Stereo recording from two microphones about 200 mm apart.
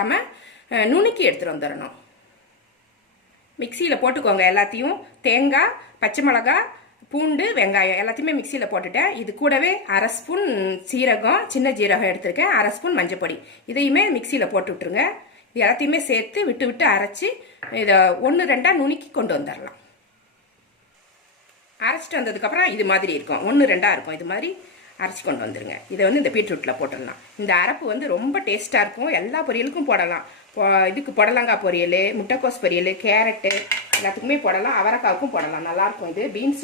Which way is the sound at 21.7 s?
60° left (ahead or behind).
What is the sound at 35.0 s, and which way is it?
Speech, 50° left (ahead or behind).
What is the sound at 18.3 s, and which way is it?
Speech, 65° left (ahead or behind).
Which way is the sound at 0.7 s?
60° left (ahead or behind).